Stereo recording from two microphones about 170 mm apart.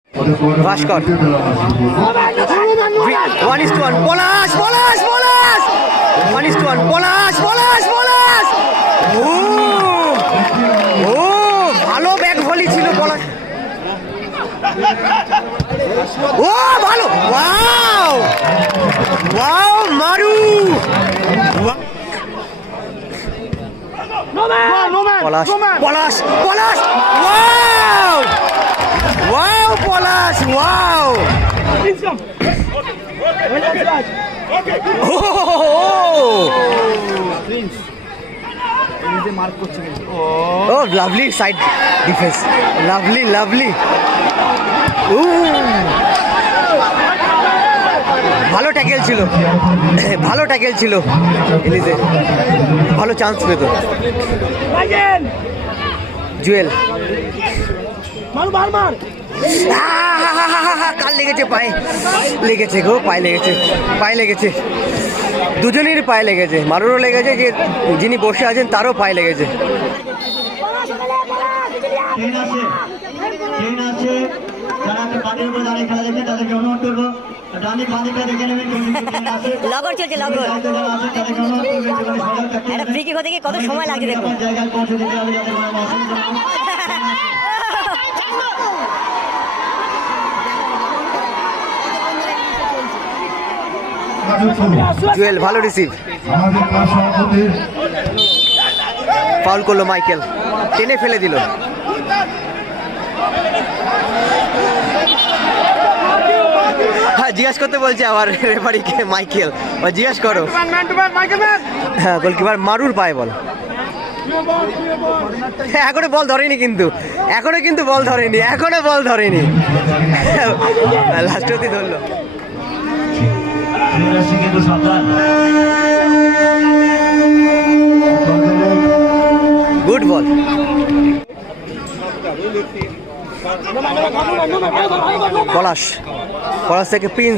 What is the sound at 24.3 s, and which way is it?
A man's voice, 15° left (ahead or behind).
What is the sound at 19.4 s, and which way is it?
A man's voice, 10° right (ahead or behind).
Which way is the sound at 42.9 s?
15° right (ahead or behind).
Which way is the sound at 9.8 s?
15° right (ahead or behind).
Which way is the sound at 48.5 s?
10° right (ahead or behind).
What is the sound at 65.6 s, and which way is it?
Speech, 15° right (ahead or behind).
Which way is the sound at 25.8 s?
15° right (ahead or behind).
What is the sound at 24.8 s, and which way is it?
Speech, 25° left (ahead or behind).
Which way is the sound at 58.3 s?
25° right (ahead or behind).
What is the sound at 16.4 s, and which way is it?
A man's voice, 15° right (ahead or behind).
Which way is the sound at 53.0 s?
10° right (ahead or behind).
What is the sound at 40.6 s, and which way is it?
Speech, 15° right (ahead or behind).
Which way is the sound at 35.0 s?
15° right (ahead or behind).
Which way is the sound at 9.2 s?
15° right (ahead or behind).